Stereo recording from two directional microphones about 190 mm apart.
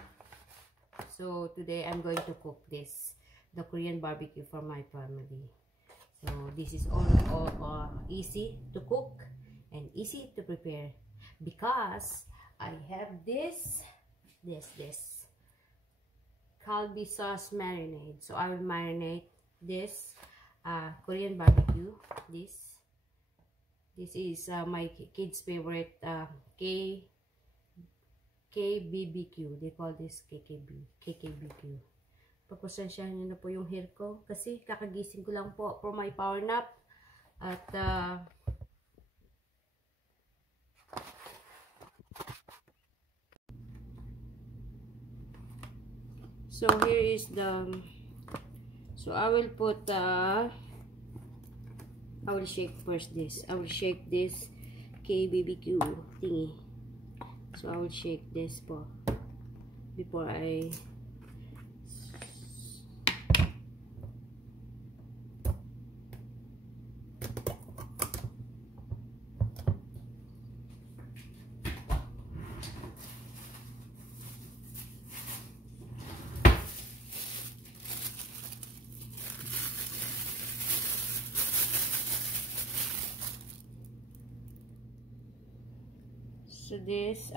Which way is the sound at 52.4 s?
25° left (ahead or behind).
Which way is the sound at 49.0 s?
25° left (ahead or behind).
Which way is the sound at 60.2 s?
25° left (ahead or behind).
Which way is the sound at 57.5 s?
25° left (ahead or behind).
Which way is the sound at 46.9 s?
25° left (ahead or behind).